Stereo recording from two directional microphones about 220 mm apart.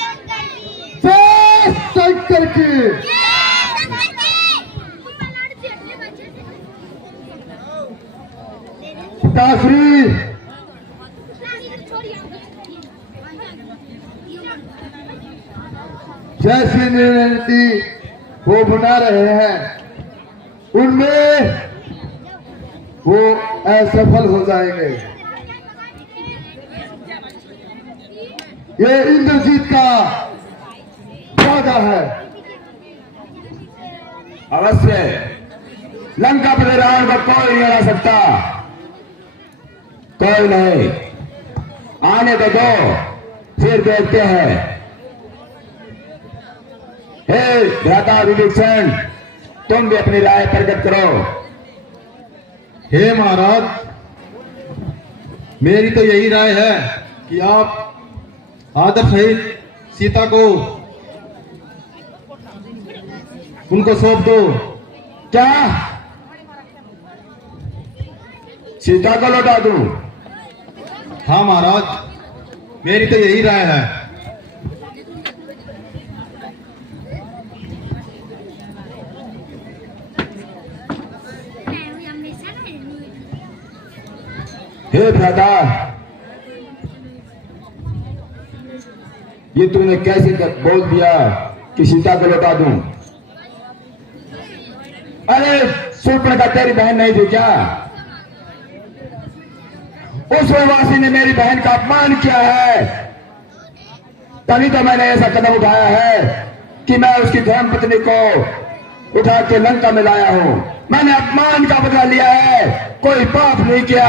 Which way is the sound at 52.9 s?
45° left (ahead or behind).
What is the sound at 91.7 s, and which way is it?
Speech, 45° left (ahead or behind).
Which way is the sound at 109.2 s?
45° left (ahead or behind).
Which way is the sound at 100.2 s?
45° left (ahead or behind).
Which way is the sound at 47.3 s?
45° left (ahead or behind).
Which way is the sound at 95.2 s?
45° left (ahead or behind).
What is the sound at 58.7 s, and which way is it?
A man's voice, 45° left (ahead or behind).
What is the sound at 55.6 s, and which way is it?
A man's voice, 45° left (ahead or behind).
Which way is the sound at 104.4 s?
45° left (ahead or behind).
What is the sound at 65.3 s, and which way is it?
A man's voice, 45° left (ahead or behind).